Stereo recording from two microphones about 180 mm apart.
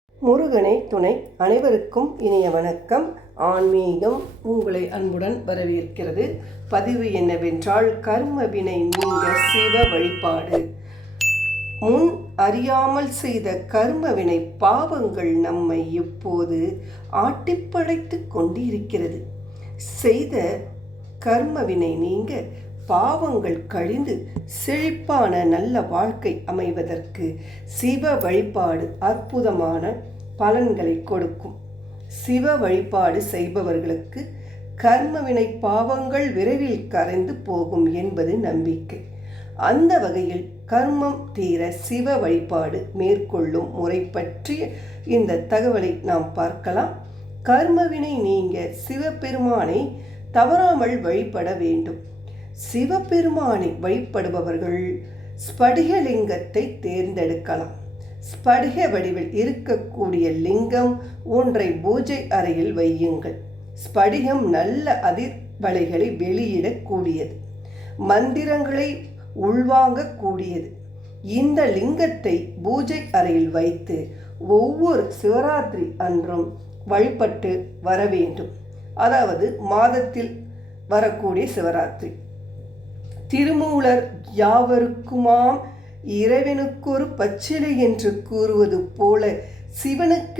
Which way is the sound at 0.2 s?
20° right (ahead or behind).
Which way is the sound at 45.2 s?
Centre (ahead or behind).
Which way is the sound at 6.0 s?
5° left (ahead or behind).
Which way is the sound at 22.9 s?
Centre (ahead or behind).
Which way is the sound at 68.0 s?
Centre (ahead or behind).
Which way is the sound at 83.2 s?
Centre (ahead or behind).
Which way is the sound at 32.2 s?
5° right (ahead or behind).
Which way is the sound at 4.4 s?
35° right (ahead or behind).